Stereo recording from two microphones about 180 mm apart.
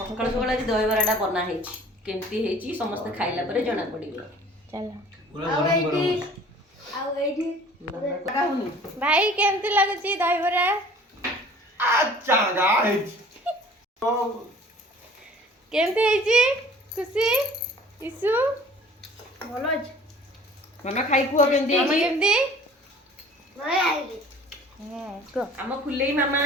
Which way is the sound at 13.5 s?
10° right (ahead or behind).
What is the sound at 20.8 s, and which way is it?
A woman's voice, 40° left (ahead or behind).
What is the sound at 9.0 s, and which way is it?
A woman's voice, 5° right (ahead or behind).